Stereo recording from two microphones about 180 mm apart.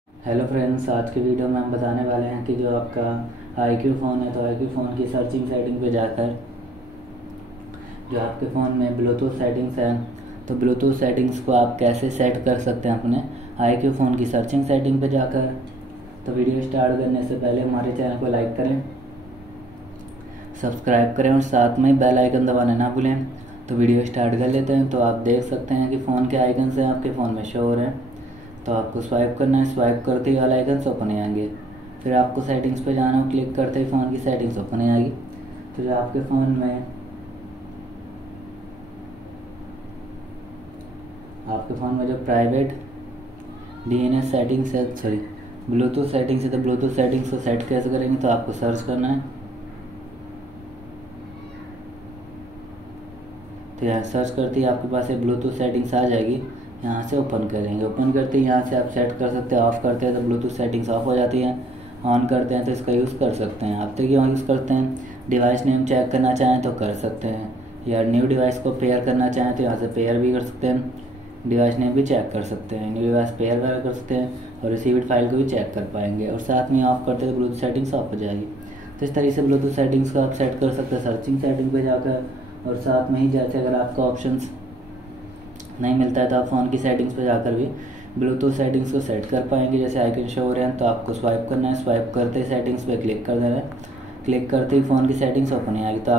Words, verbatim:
Hello friends, आज के video में हम बताने वाले हैं कि जो आपका आईक्यू फ़ोन है तो आईक्यू फ़ोन की सर्चिंग सेटिंग पे जाकर जो आपके फ़ोन में ब्लूटूथ सेटिंग्स हैं तो ब्लूटूथ सेटिंग्स को आप कैसे सेट कर सकते हैं अपने आईक्यू फ़ोन की सर्चिंग सेटिंग पे जाकर। तो वीडियो स्टार्ट करने से पहले हमारे चैनल को लाइक करें, सब्सक्राइब करें और साथ में बेल आइकन दबाना ना भूलें। तो वीडियो स्टार्ट कर लेते हैं। तो आप देख सकते हैं कि फ़ोन के आइकन से आपके फ़ोन में शो हो रहे हैं। तो आपको स्वाइप करना है, स्वाइप करते ही वाला आइकन ओपन नहीं आएंगे। फिर आपको सेटिंग्स पे जाना है, क्लिक करते ही फ़ोन की सेटिंग्स ओपन नहीं आएगी। तो जो आपके फ़ोन में आपके फ़ोन में जो प्राइवेट डीएनएस सेटिंग्स है सॉरी ब्लूटूथ सेटिंग्स है तो ब्लूटूथ सेटिंग्स को सेट कैसे करेंगे, तो आपको सर्च करना है। तो यहाँ सर्च करते ही आपके पास एक ब्लूटूथ सेटिंग्स आ जाएगी। यहाँ से ओपन करेंगे, ओपन करते ही यहाँ से आप सेट कर सकते हैं। ऑफ़ करते हैं तो ब्लूटूथ सेटिंग्स ऑफ हो जाती हैं, ऑन करते हैं तो इसका यूज़ कर सकते हैं। आप तो क्यों यूज़ करते हैं, डिवाइस नेम चेक करना चाहें तो कर सकते हैं, या न्यू डिवाइस को पेयर करना चाहें तो यहाँ से पेयर भी कर सकते हैं, डिवाइस नेम भी चेक कर सकते हैं, न्यू डिवाइस पेयर कर सकते हैं और रिसीव्ड फाइल को भी चेक कर पाएंगे। और साथ में ऑफ़ करते हैं तो ब्लूटूथ सेटिंग्स ऑफ हो जाएगी। तो इस तरीके से ब्लूटूथ सेटिंग्स को आप सेट कर सकते हैं सर्चिंग सेटिंग पर जाकर। और साथ में ही जैसे अगर आपका ऑप्शंस नहीं मिलता है तो आप फ़ोन की सेटिंग्स पे जाकर भी ब्लूटूथ सेटिंग्स को सेट कर पाएंगे। जैसे आइकन शो हो रहे हैं तो आपको स्वाइप करना है, स्वाइप करते ही सेटिंग्स पे क्लिक कर देना है, क्लिक करते ही फ़ोन की सेटिंग्स ओपन नहीं आएगी। तो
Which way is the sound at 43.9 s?
40° right (ahead or behind).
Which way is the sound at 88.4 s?
40° right (ahead or behind).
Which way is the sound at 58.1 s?
45° right (ahead or behind).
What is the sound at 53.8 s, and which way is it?
Speech, 40° right (ahead or behind).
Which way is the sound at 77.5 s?
40° right (ahead or behind).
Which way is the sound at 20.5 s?
45° right (ahead or behind).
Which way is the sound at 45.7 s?
35° right (ahead or behind).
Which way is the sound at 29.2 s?
40° right (ahead or behind).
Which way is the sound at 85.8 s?
40° right (ahead or behind).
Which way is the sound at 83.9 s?
40° right (ahead or behind).